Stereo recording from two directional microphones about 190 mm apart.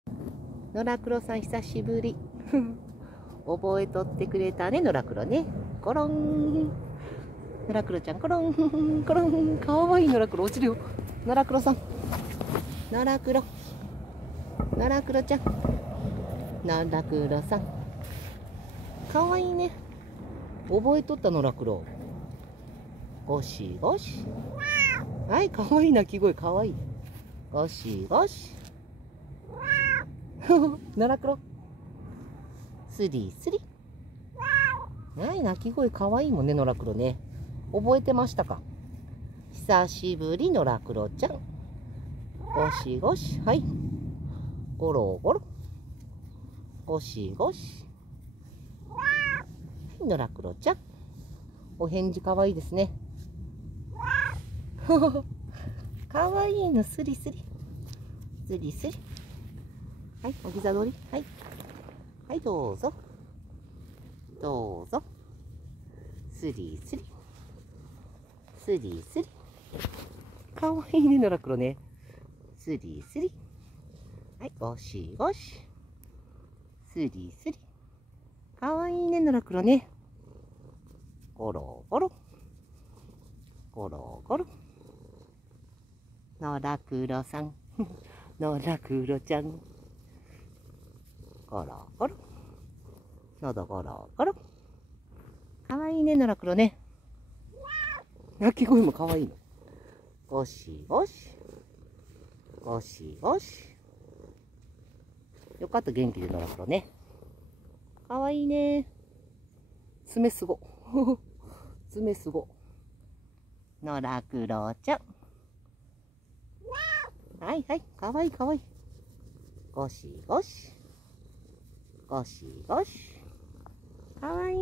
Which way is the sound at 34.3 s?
10° right (ahead or behind).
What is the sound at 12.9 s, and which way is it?
Speech, 45° right (ahead or behind).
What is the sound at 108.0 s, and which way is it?
A woman's voice, 5° right (ahead or behind).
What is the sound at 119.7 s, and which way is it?
Speech, 15° right (ahead or behind).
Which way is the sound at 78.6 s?
5° left (ahead or behind).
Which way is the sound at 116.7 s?
25° right (ahead or behind).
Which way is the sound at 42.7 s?
25° right (ahead or behind).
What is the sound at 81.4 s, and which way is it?
A woman's voice, centre (ahead or behind).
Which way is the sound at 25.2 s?
35° right (ahead or behind).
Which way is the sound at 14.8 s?
40° right (ahead or behind).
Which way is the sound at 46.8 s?
30° right (ahead or behind).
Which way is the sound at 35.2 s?
30° right (ahead or behind).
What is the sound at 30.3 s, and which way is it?
Speech, 30° right (ahead or behind).